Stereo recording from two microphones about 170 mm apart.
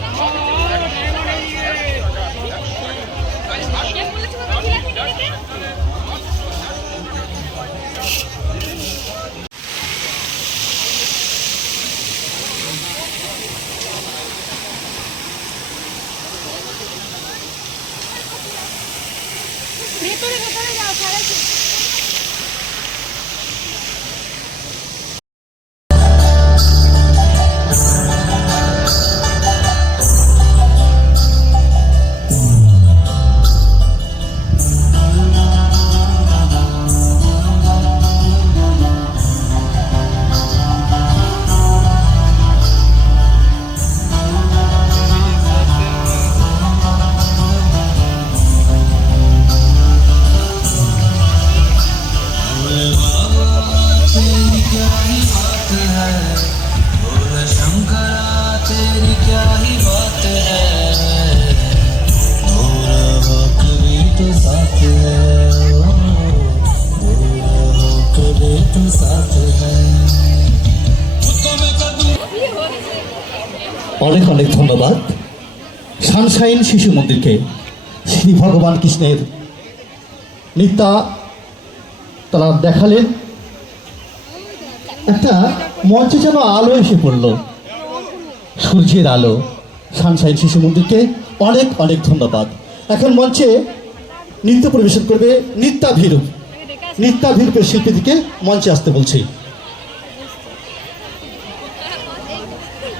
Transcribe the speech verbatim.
ভেতরে ভেতরে যাও সারাছি অনেক অনেক ধন্যবাদ সানশাইন শিশু মন্দিরকে শ্রী ভগবান কৃষ্ণের নিত্যা তারা দেখালেন। একটা মঞ্চে যেন আলো এসে পড়ল, সূর্যের আলো। সানশাইন শিশু মন্দিরকে অনেক অনেক ধন্যবাদ। এখন মঞ্চে নৃত্য পরিবেশন করবে নিত্যা ভীরু। নিত্যা ভীরুপের শিল্পীদিকে মঞ্চে আসতে বলছি।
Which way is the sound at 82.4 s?
5° right (ahead or behind).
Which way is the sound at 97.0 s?
60° left (ahead or behind).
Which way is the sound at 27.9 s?
5° right (ahead or behind).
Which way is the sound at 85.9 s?
35° right (ahead or behind).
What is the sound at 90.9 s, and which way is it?
A man's voice, 40° left (ahead or behind).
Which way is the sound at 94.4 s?
60° left (ahead or behind).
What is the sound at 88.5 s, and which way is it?
A man's voice, centre (ahead or behind).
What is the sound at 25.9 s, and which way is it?
Music, 25° right (ahead or behind).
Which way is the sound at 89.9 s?
20° left (ahead or behind).